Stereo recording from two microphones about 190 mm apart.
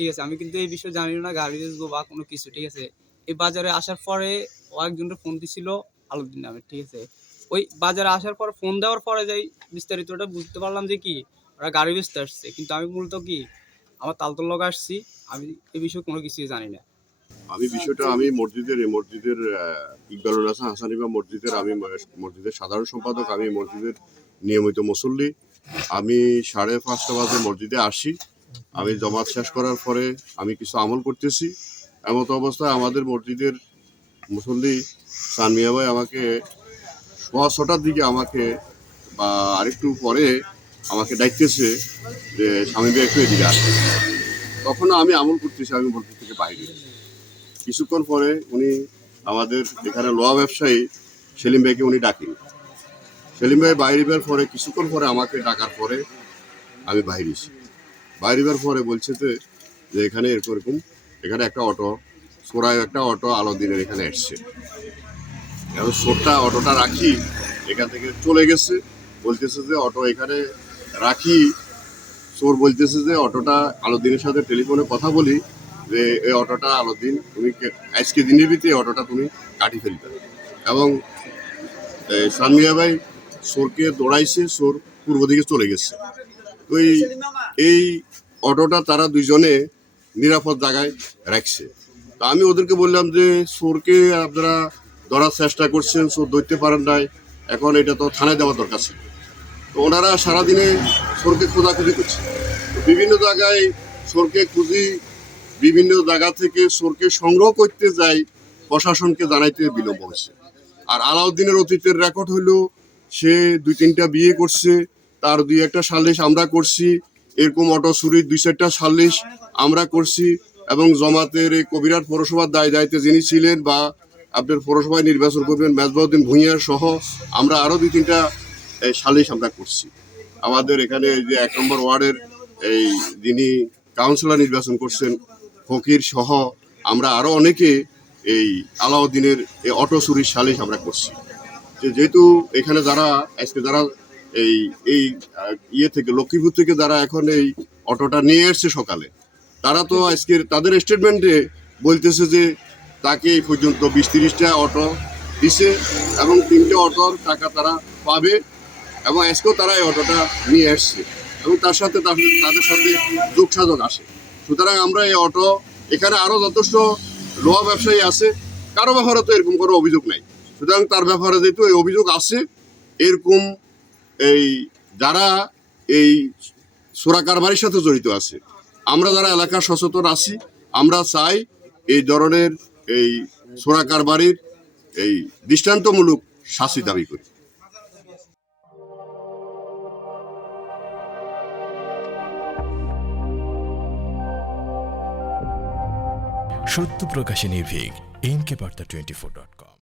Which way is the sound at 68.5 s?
30° right (ahead or behind).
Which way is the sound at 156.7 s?
10° right (ahead or behind).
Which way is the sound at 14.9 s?
30° right (ahead or behind).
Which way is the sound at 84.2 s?
25° right (ahead or behind).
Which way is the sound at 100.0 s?
30° right (ahead or behind).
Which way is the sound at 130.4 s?
5° right (ahead or behind).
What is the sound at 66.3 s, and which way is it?
Speech, 5° right (ahead or behind).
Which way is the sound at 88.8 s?
10° right (ahead or behind).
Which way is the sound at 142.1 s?
5° right (ahead or behind).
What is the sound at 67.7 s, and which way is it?
Speech, 5° right (ahead or behind).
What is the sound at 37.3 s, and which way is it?
Speech, 10° right (ahead or behind).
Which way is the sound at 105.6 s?
5° right (ahead or behind).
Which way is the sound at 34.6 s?
30° right (ahead or behind).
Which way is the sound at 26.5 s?
Centre (ahead or behind).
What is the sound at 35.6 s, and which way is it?
Speech, 10° right (ahead or behind).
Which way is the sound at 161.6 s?
10° right (ahead or behind).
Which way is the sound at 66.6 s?
5° right (ahead or behind).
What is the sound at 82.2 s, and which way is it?
Speech, 10° right (ahead or behind).